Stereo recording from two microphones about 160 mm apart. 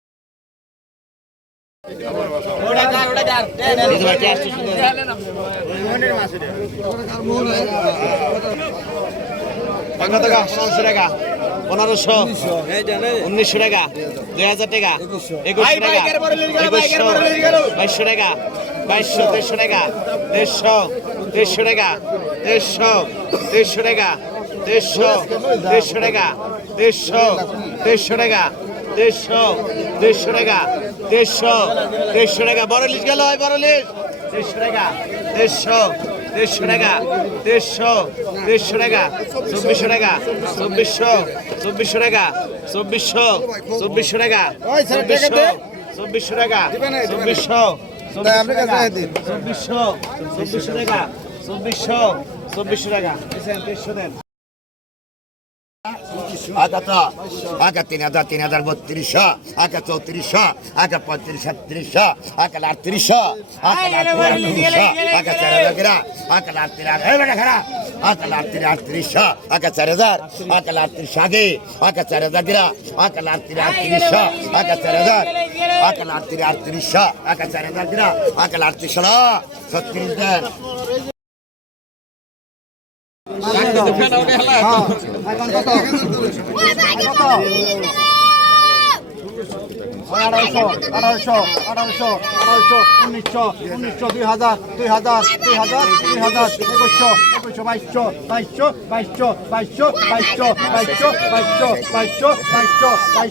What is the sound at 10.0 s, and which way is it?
A man's voice, 55° left (ahead or behind).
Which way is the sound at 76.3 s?
70° left (ahead or behind).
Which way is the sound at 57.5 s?
65° left (ahead or behind).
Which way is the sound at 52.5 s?
55° left (ahead or behind).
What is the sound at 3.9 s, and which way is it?
A man's voice, 60° left (ahead or behind).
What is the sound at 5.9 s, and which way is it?
Speech, 90° left.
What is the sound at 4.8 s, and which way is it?
Speech, 45° left (ahead or behind).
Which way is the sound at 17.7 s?
60° left (ahead or behind).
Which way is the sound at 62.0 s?
60° left (ahead or behind).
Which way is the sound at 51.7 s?
90° left.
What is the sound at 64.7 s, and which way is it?
Speech, 65° left (ahead or behind).